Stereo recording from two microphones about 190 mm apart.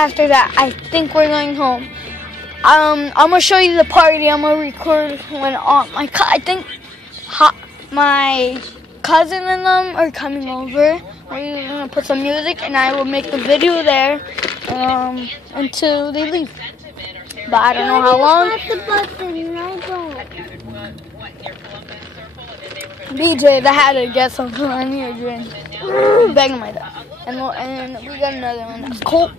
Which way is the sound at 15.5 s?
25° left (ahead or behind).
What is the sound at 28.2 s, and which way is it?
A woman's voice, 15° right (ahead or behind).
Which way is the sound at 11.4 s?
5° right (ahead or behind).